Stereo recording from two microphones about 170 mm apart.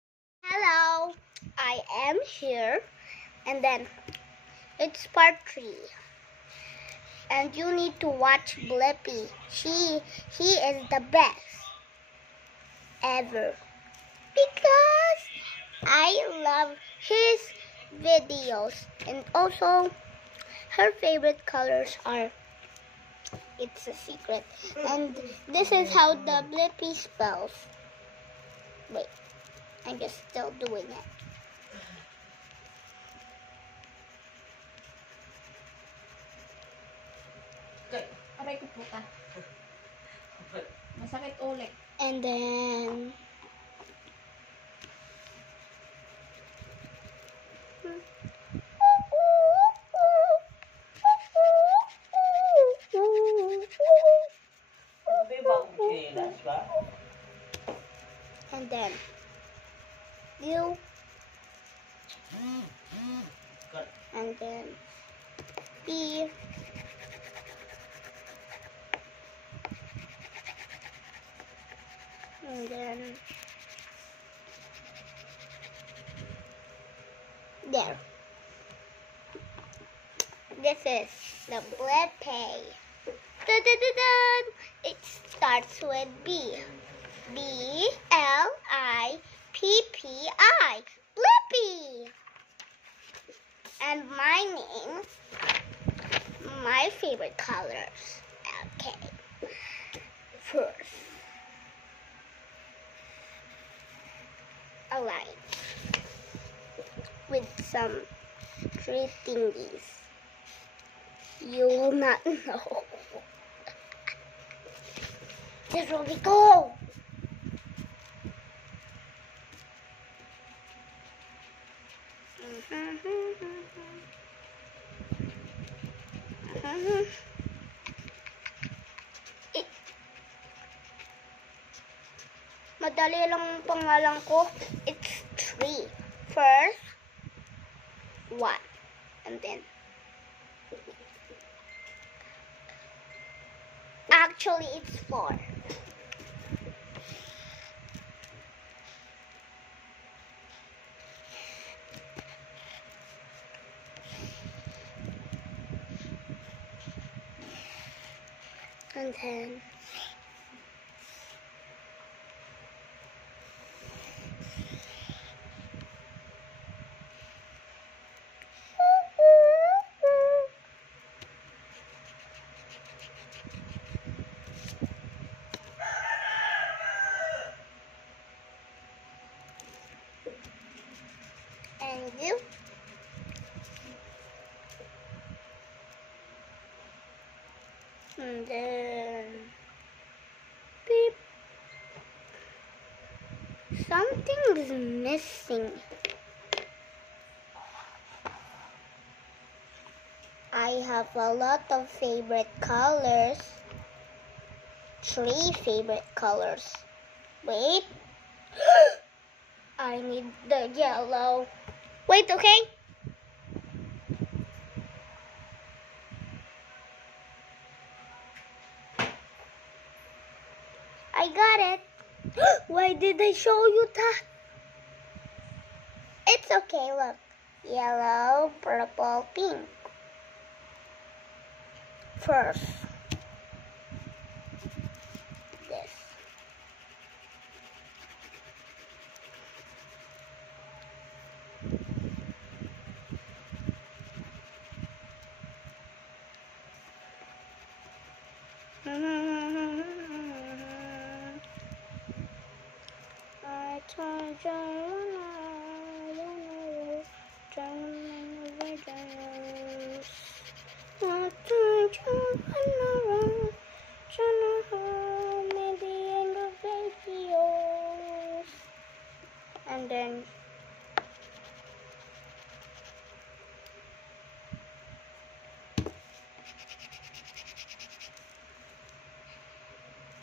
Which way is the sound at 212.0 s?
55° left (ahead or behind).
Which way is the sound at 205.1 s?
20° right (ahead or behind).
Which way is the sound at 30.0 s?
15° right (ahead or behind).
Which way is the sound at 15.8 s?
15° right (ahead or behind).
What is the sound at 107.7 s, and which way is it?
A child's voice, 15° left (ahead or behind).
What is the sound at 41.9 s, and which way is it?
Child singing, 30° right (ahead or behind).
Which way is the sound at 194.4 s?
Centre (ahead or behind).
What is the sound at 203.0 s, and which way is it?
A child's voice, 20° right (ahead or behind).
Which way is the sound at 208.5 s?
15° right (ahead or behind).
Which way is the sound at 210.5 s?
5° right (ahead or behind).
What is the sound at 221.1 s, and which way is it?
A child's voice, 15° right (ahead or behind).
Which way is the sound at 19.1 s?
10° left (ahead or behind).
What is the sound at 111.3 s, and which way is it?
Speech, 20° left (ahead or behind).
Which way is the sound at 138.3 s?
5° left (ahead or behind).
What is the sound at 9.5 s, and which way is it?
A child's voice, 50° left (ahead or behind).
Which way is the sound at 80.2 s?
15° right (ahead or behind).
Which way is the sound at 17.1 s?
5° left (ahead or behind).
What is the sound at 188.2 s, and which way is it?
Speech, 5° left (ahead or behind).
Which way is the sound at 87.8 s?
5° left (ahead or behind).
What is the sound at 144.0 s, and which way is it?
A woman's voice, centre (ahead or behind).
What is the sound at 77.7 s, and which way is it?
Speech, 20° right (ahead or behind).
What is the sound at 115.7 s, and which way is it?
A child's voice, 5° left (ahead or behind).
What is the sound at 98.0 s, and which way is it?
Frog, 50° left (ahead or behind).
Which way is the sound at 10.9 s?
10° left (ahead or behind).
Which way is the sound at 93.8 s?
5° left (ahead or behind).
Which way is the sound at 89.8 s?
5° left (ahead or behind).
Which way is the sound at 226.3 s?
15° right (ahead or behind).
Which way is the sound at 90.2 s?
10° left (ahead or behind).